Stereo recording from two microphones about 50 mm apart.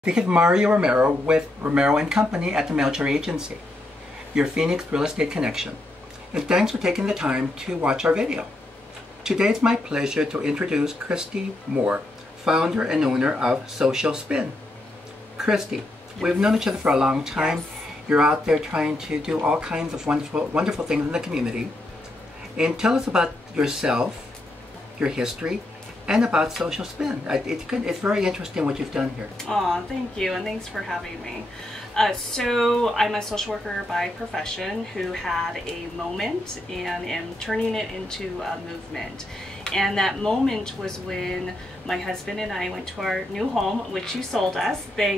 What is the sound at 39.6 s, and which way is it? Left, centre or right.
Speech, centre.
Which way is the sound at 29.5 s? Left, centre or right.
Centre.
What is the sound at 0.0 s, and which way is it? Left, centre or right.
Speech, centre.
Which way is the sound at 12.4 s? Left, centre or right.
Centre.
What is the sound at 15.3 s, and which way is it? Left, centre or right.
Speech, centre.